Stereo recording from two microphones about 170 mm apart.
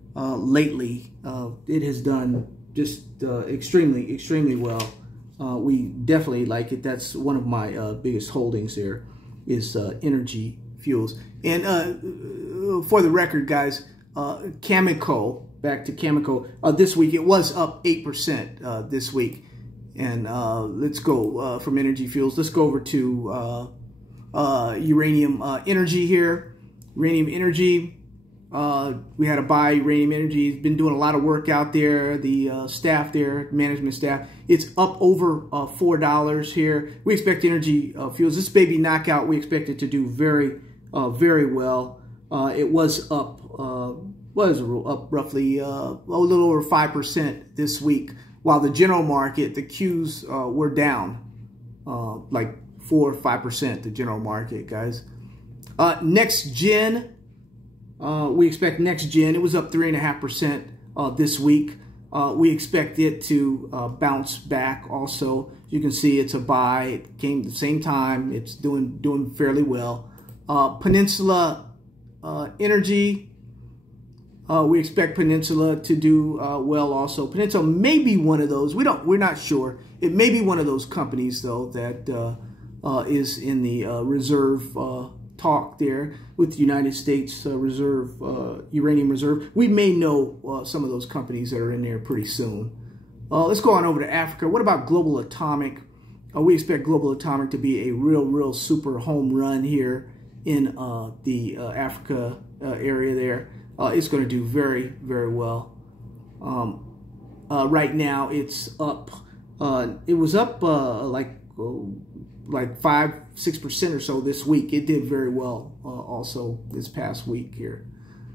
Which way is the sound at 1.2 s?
25° right (ahead or behind).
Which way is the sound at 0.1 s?
Centre (ahead or behind).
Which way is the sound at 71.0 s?
25° right (ahead or behind).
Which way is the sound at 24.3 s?
20° right (ahead or behind).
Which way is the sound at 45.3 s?
20° right (ahead or behind).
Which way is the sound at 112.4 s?
30° right (ahead or behind).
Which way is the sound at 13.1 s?
20° right (ahead or behind).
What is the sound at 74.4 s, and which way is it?
Speech, 30° right (ahead or behind).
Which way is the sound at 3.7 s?
45° right (ahead or behind).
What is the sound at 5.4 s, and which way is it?
Speech, 30° right (ahead or behind).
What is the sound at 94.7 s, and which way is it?
Speech, 25° right (ahead or behind).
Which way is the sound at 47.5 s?
20° right (ahead or behind).